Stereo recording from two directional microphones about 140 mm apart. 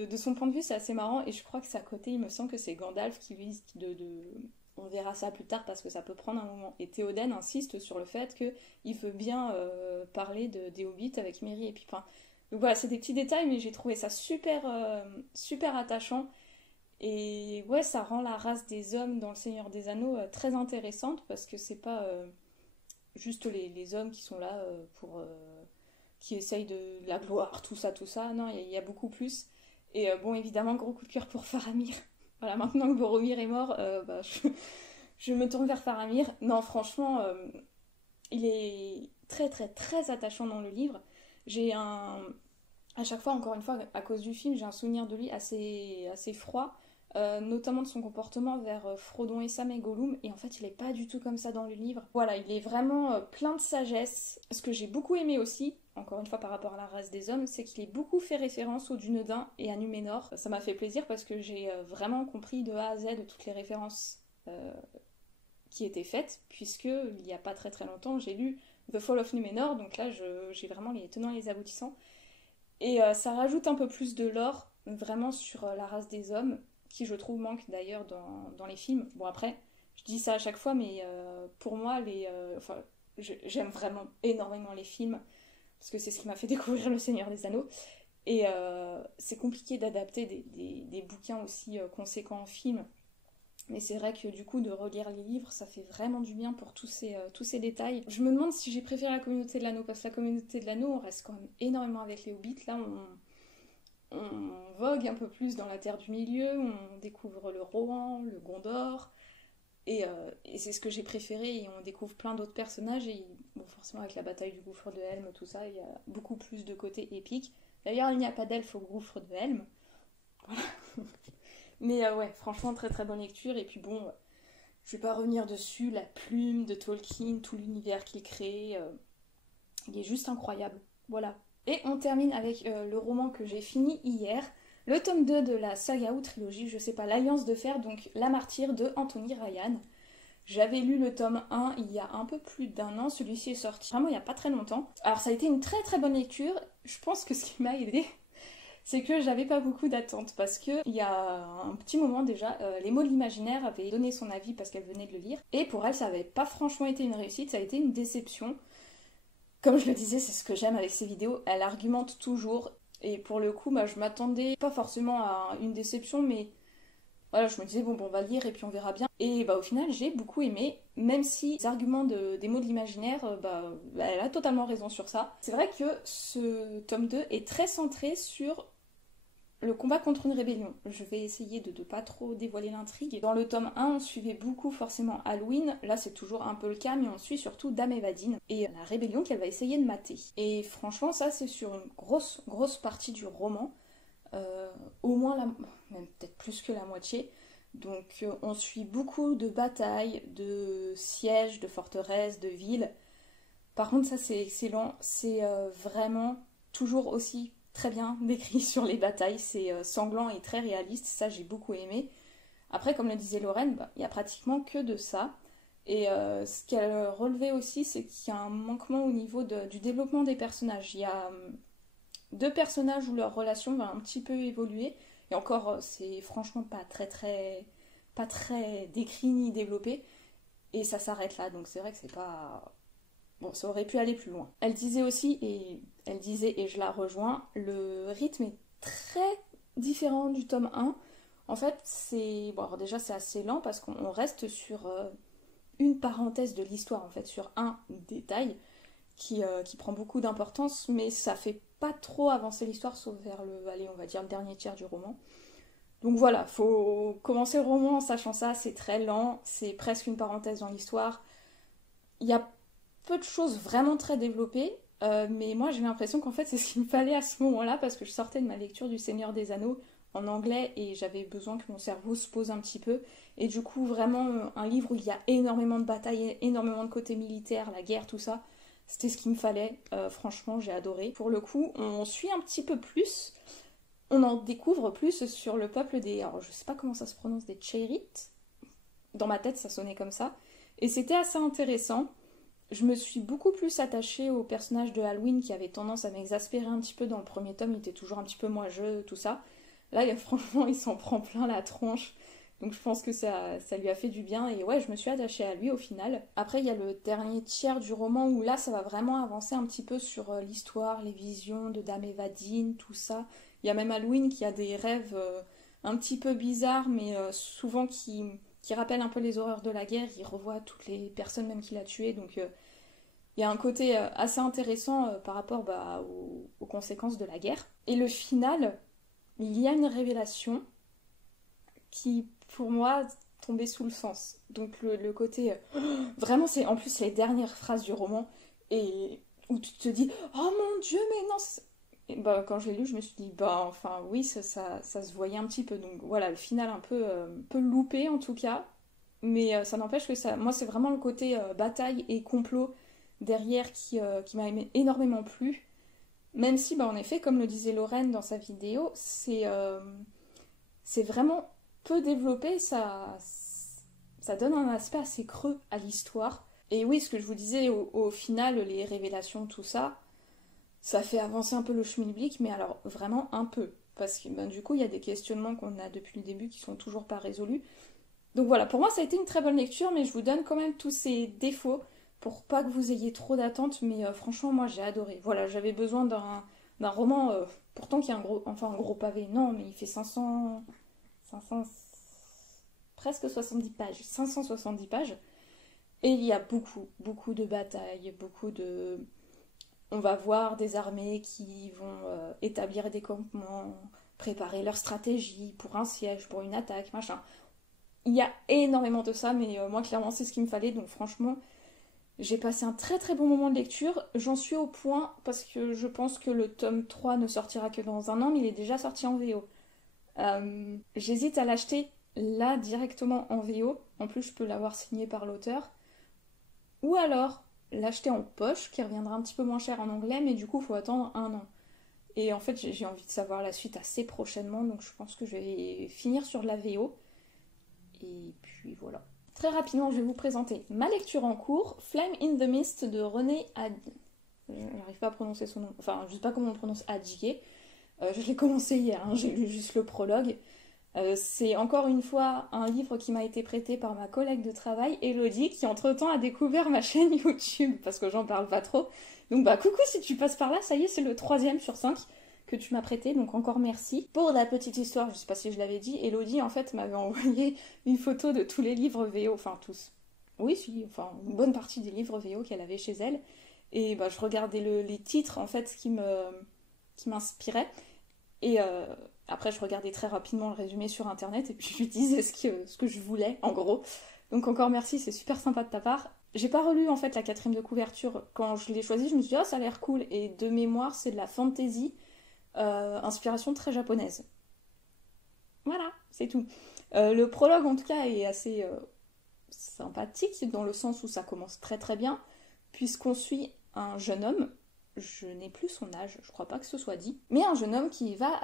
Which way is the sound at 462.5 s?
30° left (ahead or behind).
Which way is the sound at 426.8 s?
30° left (ahead or behind).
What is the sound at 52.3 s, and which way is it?
A woman's voice, 50° left (ahead or behind).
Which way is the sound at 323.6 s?
35° left (ahead or behind).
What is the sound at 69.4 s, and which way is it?
Speech, 35° left (ahead or behind).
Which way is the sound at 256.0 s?
30° left (ahead or behind).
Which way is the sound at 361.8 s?
35° left (ahead or behind).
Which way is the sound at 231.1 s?
35° left (ahead or behind).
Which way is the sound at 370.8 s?
35° left (ahead or behind).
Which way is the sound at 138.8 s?
35° left (ahead or behind).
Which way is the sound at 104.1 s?
40° left (ahead or behind).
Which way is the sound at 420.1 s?
30° left (ahead or behind).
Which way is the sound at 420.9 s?
30° left (ahead or behind).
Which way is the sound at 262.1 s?
35° left (ahead or behind).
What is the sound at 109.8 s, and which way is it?
Speech, 50° left (ahead or behind).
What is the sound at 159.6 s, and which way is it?
Speech, 40° left (ahead or behind).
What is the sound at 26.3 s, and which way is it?
Speech, 35° left (ahead or behind).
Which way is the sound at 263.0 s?
30° left (ahead or behind).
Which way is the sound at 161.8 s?
30° left (ahead or behind).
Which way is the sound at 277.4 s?
35° left (ahead or behind).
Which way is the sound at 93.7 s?
40° left (ahead or behind).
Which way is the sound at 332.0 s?
30° left (ahead or behind).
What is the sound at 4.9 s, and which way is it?
Speech, 35° left (ahead or behind).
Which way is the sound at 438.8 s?
30° left (ahead or behind).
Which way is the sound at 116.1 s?
35° left (ahead or behind).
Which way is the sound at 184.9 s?
40° left (ahead or behind).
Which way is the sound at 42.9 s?
35° left (ahead or behind).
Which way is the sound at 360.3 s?
35° left (ahead or behind).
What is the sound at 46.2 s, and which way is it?
A woman's voice, 35° left (ahead or behind).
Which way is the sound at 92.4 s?
35° left (ahead or behind).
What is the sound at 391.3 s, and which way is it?
Speech, 35° left (ahead or behind).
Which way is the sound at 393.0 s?
35° left (ahead or behind).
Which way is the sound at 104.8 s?
35° left (ahead or behind).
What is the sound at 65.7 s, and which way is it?
A woman's voice, 35° left (ahead or behind).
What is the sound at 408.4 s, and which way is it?
Speech, 35° left (ahead or behind).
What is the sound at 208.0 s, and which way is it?
Speech, 35° left (ahead or behind).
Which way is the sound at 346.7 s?
30° left (ahead or behind).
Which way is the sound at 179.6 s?
35° left (ahead or behind).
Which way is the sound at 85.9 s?
35° left (ahead or behind).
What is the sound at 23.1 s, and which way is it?
Speech, 30° left (ahead or behind).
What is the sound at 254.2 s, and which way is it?
Speech, 30° left (ahead or behind).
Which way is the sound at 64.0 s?
35° left (ahead or behind).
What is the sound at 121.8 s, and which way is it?
Speech, 35° left (ahead or behind).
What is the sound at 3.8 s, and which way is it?
Speech, 55° left (ahead or behind).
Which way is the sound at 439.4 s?
30° left (ahead or behind).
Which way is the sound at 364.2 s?
30° left (ahead or behind).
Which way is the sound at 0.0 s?
35° left (ahead or behind).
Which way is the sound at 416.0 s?
35° left (ahead or behind).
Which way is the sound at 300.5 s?
35° left (ahead or behind).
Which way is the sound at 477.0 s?
30° left (ahead or behind).